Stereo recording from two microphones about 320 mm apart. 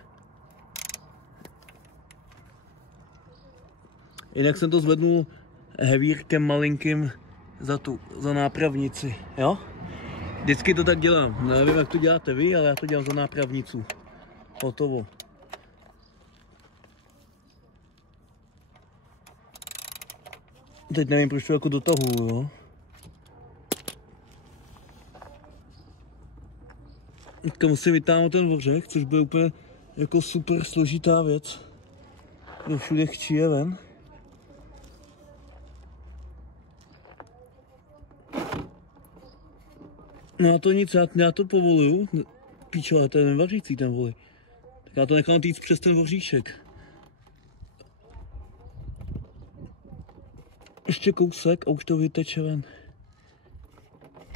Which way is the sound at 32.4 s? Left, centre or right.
Centre.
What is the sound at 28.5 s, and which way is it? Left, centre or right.
A man's voice, centre.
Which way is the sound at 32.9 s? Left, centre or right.
Left.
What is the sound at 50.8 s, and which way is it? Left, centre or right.
Speech, centre.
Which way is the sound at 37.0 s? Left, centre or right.
Centre.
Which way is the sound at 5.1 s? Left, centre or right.
Left.